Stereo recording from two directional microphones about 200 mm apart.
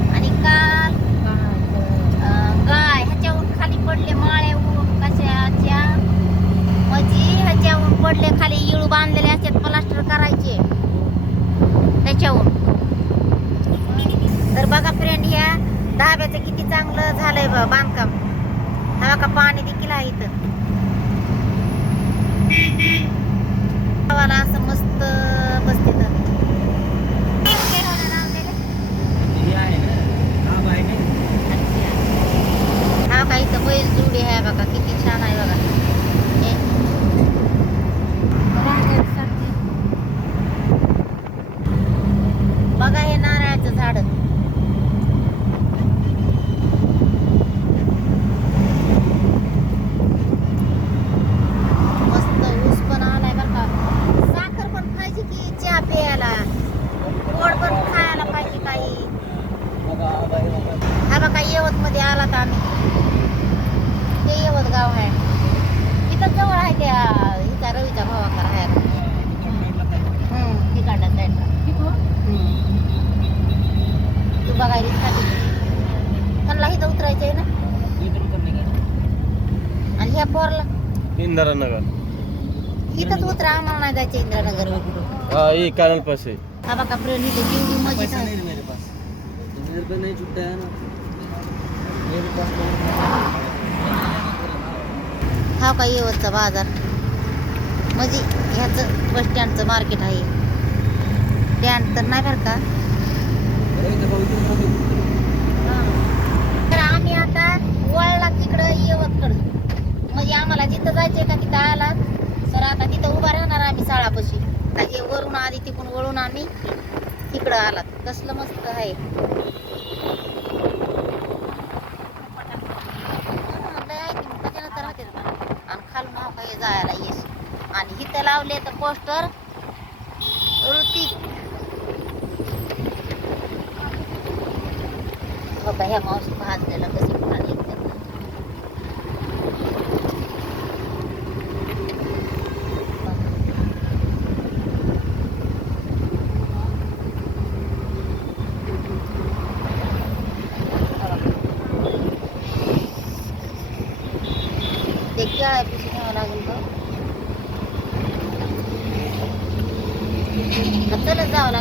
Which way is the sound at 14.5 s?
10° right (ahead or behind).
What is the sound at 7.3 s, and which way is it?
Vehicle, 10° right (ahead or behind).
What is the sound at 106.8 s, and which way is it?
Child singing, 5° right (ahead or behind).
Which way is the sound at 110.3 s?
25° right (ahead or behind).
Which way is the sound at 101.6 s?
15° right (ahead or behind).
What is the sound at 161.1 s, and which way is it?
Vehicle, 10° right (ahead or behind).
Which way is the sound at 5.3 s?
Centre (ahead or behind).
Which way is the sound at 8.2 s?
20° right (ahead or behind).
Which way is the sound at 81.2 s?
55° right (ahead or behind).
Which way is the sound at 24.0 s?
5° right (ahead or behind).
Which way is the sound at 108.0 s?
20° right (ahead or behind).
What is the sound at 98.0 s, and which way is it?
Speech, 20° right (ahead or behind).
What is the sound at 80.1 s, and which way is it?
Vehicle, 15° right (ahead or behind).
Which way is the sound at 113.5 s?
20° right (ahead or behind).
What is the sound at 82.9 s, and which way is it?
Speech, 15° right (ahead or behind).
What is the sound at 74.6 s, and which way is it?
Vehicle, 10° right (ahead or behind).